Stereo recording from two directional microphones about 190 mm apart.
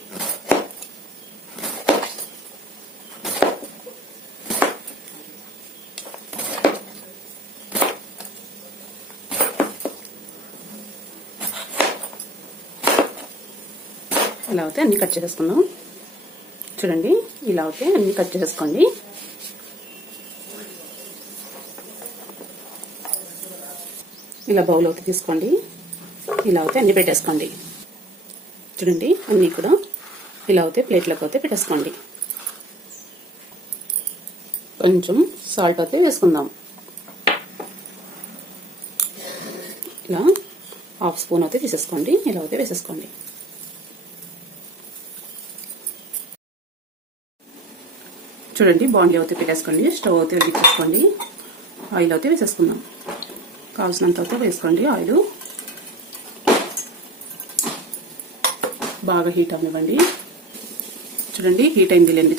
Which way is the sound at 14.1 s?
Centre (ahead or behind).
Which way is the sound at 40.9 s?
30° right (ahead or behind).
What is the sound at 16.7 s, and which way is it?
Speech, 10° right (ahead or behind).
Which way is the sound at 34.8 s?
25° right (ahead or behind).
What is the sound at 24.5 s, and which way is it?
Speech, 40° right (ahead or behind).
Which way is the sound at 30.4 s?
35° right (ahead or behind).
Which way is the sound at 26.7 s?
45° right (ahead or behind).